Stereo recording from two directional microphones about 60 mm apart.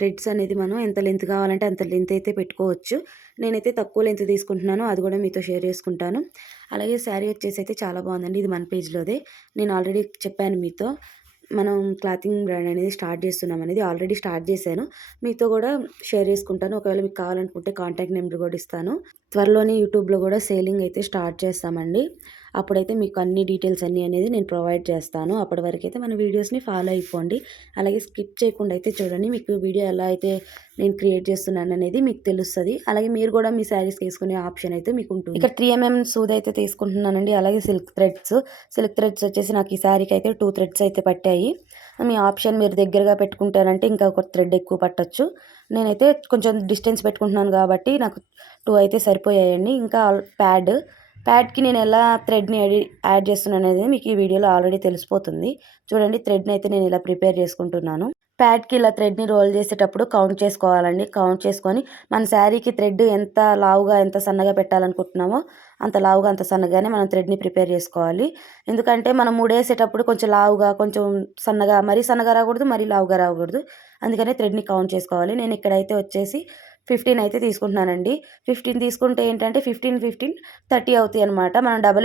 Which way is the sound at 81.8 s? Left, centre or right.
Right.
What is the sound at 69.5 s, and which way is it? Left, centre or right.
Speech, right.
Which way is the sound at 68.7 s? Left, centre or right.
Right.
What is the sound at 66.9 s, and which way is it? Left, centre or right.
A woman's voice, right.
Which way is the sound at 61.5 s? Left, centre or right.
Right.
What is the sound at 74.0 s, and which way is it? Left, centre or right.
A woman's voice, right.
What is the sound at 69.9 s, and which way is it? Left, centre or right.
A woman's voice, right.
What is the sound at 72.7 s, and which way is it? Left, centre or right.
A woman's voice, right.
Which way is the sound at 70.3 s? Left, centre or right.
Right.